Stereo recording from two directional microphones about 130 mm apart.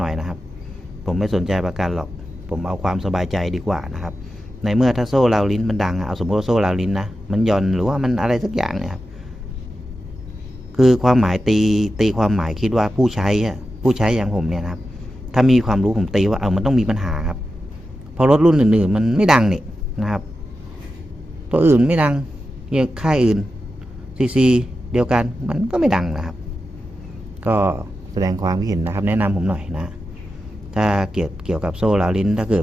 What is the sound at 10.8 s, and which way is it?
Speech, centre (ahead or behind).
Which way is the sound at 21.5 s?
20° right (ahead or behind).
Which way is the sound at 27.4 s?
15° right (ahead or behind).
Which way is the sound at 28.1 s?
30° right (ahead or behind).